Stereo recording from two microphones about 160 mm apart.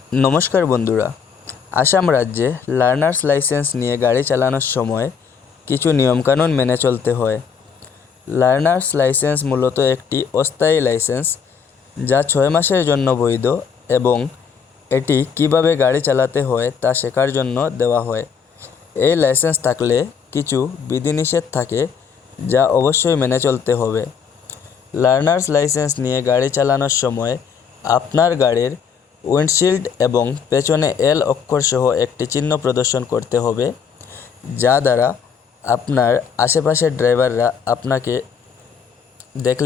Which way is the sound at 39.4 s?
20° left (ahead or behind).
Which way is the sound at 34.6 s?
15° left (ahead or behind).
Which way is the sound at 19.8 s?
20° left (ahead or behind).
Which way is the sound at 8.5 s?
10° left (ahead or behind).